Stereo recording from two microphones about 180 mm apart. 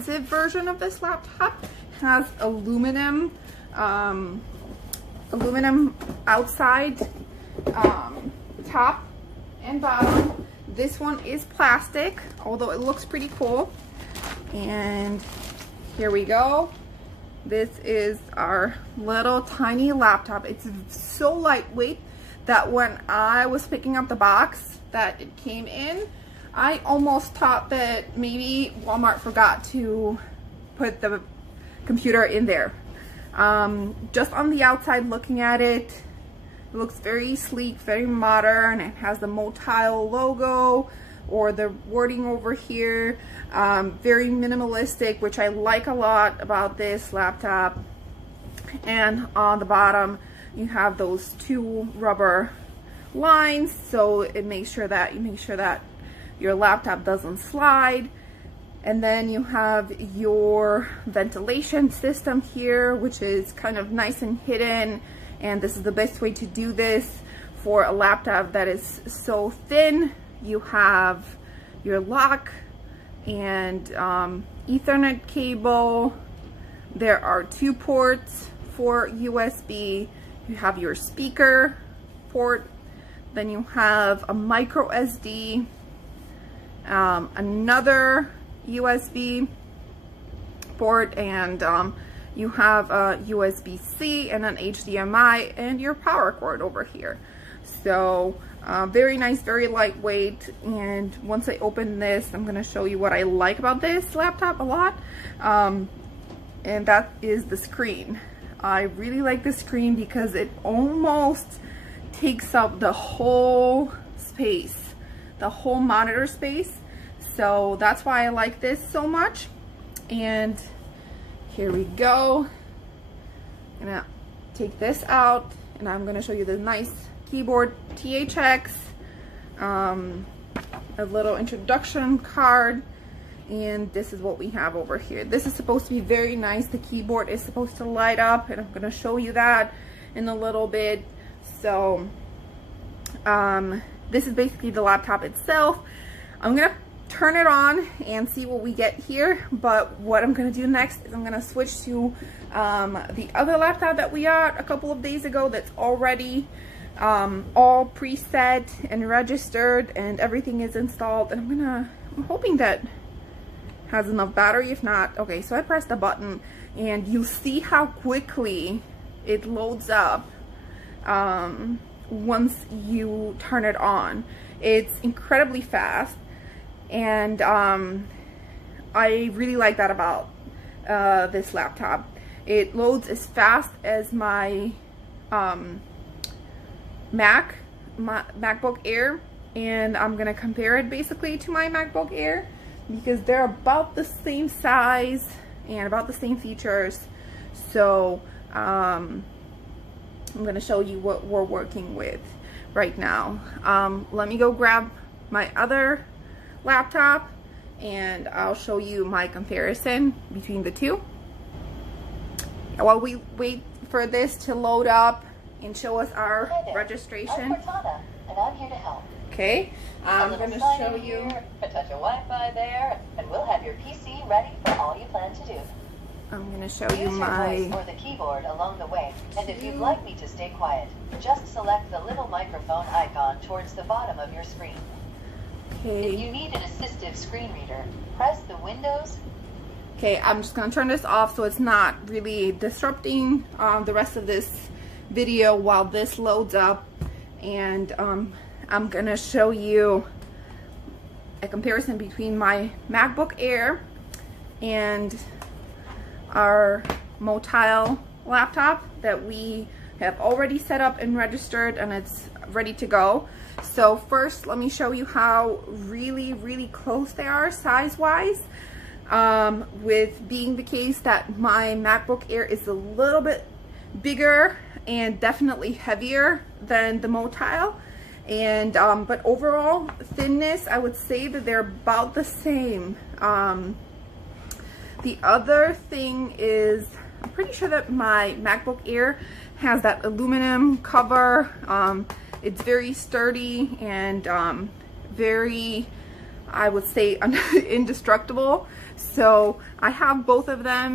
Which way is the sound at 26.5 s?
25° right (ahead or behind).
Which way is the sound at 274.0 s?
Centre (ahead or behind).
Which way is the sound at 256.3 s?
10° right (ahead or behind).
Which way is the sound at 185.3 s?
5° right (ahead or behind).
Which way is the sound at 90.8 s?
10° right (ahead or behind).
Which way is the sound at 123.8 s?
15° right (ahead or behind).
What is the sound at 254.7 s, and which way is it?
A woman's voice, 10° right (ahead or behind).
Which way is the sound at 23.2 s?
15° right (ahead or behind).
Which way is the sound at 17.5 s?
Centre (ahead or behind).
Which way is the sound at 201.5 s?
15° right (ahead or behind).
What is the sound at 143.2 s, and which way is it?
Speech, 5° right (ahead or behind).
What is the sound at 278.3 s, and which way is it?
Speech, 20° right (ahead or behind).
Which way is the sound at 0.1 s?
15° right (ahead or behind).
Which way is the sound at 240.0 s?
35° right (ahead or behind).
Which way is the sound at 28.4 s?
30° right (ahead or behind).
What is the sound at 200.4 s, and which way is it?
A woman's voice, 25° right (ahead or behind).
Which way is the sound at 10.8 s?
10° right (ahead or behind).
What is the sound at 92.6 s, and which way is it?
A woman's voice, 10° right (ahead or behind).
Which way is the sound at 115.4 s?
10° right (ahead or behind).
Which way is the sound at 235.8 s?
25° right (ahead or behind).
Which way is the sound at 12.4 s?
20° right (ahead or behind).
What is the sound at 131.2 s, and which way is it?
A woman's voice, 20° right (ahead or behind).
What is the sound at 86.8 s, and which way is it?
A woman's voice, 10° right (ahead or behind).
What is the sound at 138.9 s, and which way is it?
Speech, 10° right (ahead or behind).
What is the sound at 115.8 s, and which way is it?
A woman's voice, 10° right (ahead or behind).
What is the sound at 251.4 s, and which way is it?
A woman's voice, 5° right (ahead or behind).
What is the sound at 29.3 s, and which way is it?
A woman's voice, 20° right (ahead or behind).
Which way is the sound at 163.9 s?
15° right (ahead or behind).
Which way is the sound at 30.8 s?
10° right (ahead or behind).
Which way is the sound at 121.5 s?
30° right (ahead or behind).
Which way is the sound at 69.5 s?
10° right (ahead or behind).